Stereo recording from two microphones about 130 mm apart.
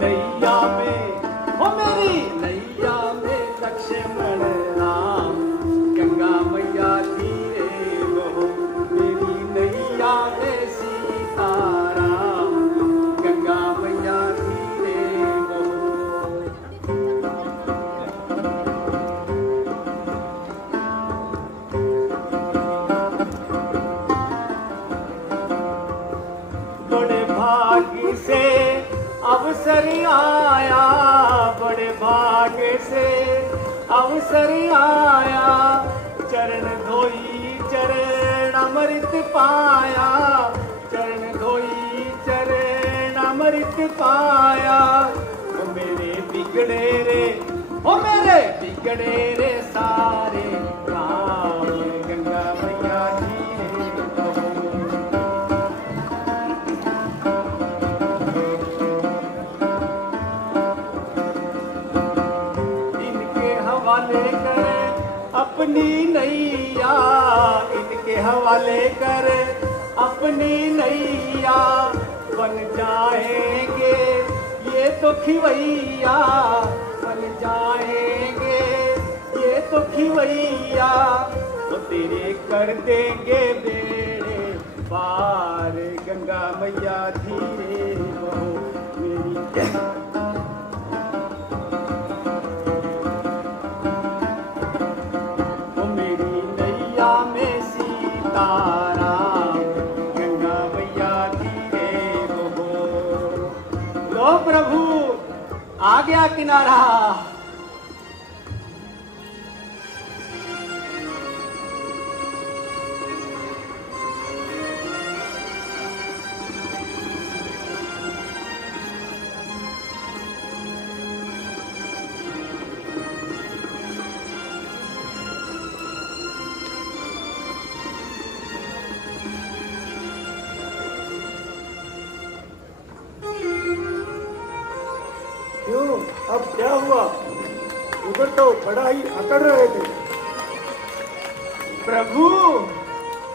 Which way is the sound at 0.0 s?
15° right (ahead or behind).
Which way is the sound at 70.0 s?
20° right (ahead or behind).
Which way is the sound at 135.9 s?
20° right (ahead or behind).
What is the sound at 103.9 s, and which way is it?
Music, 20° right (ahead or behind).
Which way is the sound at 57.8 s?
20° right (ahead or behind).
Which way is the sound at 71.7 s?
15° right (ahead or behind).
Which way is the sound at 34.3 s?
20° right (ahead or behind).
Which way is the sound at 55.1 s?
20° right (ahead or behind).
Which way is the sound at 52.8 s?
20° right (ahead or behind).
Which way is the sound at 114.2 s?
15° right (ahead or behind).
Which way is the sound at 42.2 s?
20° right (ahead or behind).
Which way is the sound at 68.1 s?
20° right (ahead or behind).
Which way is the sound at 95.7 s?
20° right (ahead or behind).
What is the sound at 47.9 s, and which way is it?
Music, 15° right (ahead or behind).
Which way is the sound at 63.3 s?
20° right (ahead or behind).